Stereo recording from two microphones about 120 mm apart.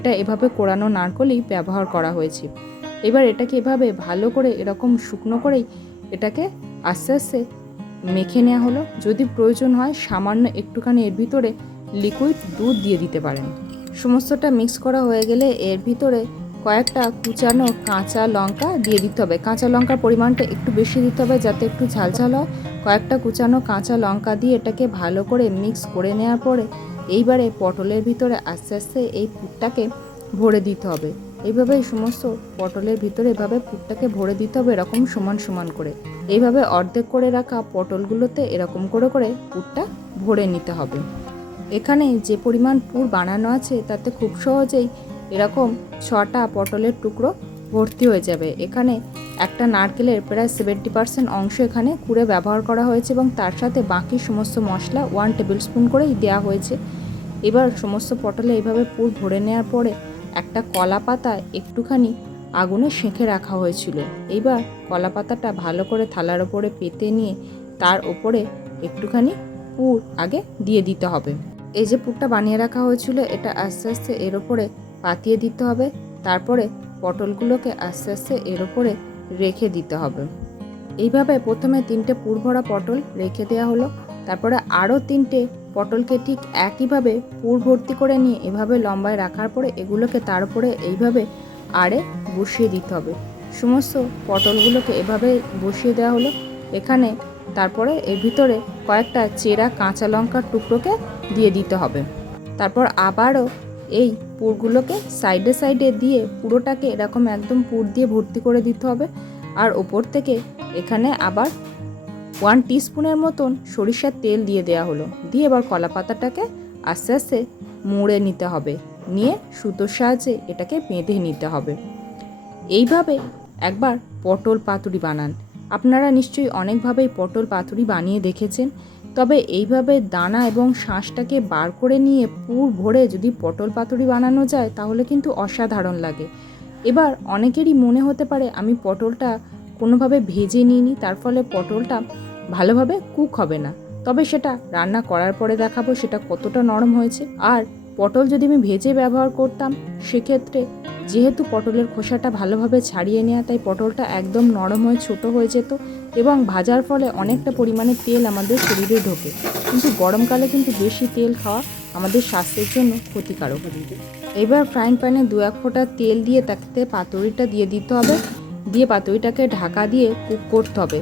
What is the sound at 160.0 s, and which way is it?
A woman's voice, 35° left (ahead or behind).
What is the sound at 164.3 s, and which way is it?
A woman's voice, 45° left (ahead or behind).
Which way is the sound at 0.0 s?
35° left (ahead or behind).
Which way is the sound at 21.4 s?
35° left (ahead or behind).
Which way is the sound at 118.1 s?
35° left (ahead or behind).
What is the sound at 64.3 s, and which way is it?
A woman's voice, 45° left (ahead or behind).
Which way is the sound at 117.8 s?
20° left (ahead or behind).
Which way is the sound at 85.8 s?
30° left (ahead or behind).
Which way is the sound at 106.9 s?
35° left (ahead or behind).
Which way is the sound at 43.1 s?
40° left (ahead or behind).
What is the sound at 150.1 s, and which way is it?
Speech, 35° left (ahead or behind).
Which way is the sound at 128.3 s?
45° left (ahead or behind).